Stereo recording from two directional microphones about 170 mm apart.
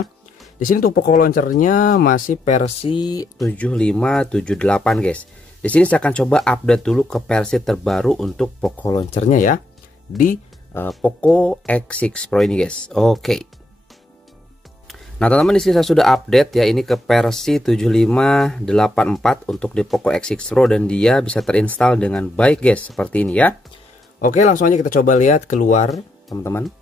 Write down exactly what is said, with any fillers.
Di sini untuk Poco Launcher-nya masih versi tujuh lima tujuh delapan guys. Di sini saya akan coba update dulu ke versi terbaru untuk Poco Launcher-nya ya, di uh, Poco X enam Pro ini guys. Oke. Nah teman-teman, di sini saya sudah update ya ini ke versi tujuh lima delapan empat untuk di Poco X enam Pro, dan dia bisa terinstall dengan baik guys seperti ini ya. Oke, langsung aja kita coba lihat keluar teman-teman.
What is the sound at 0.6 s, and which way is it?
Speech, 55° left (ahead or behind).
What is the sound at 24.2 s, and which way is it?
Speech, 45° left (ahead or behind).